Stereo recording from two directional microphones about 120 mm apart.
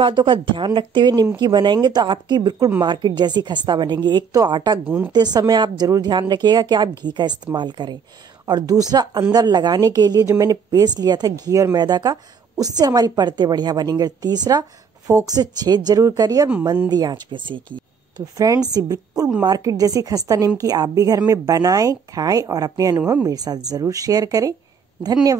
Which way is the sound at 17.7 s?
30° right (ahead or behind).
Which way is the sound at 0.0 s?
40° right (ahead or behind).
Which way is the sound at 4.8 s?
15° right (ahead or behind).